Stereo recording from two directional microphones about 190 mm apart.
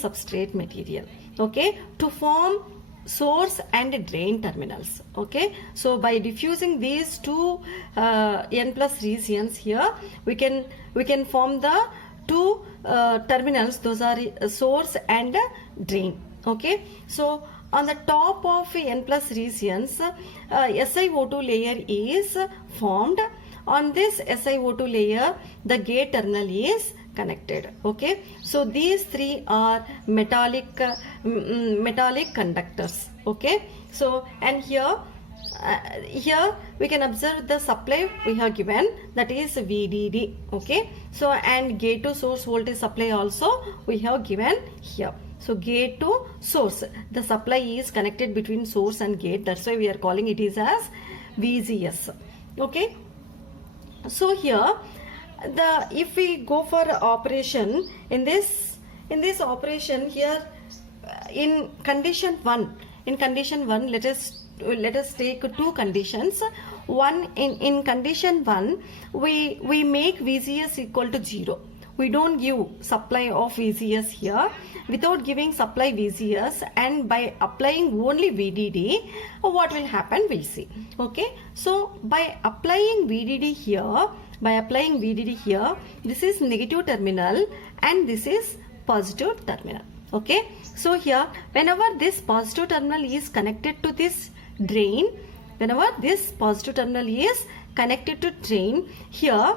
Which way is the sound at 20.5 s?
40° left (ahead or behind).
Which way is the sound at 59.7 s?
40° left (ahead or behind).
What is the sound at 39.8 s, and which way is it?
A woman's voice, 35° left (ahead or behind).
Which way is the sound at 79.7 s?
40° left (ahead or behind).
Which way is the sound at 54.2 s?
40° left (ahead or behind).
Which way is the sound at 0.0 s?
40° left (ahead or behind).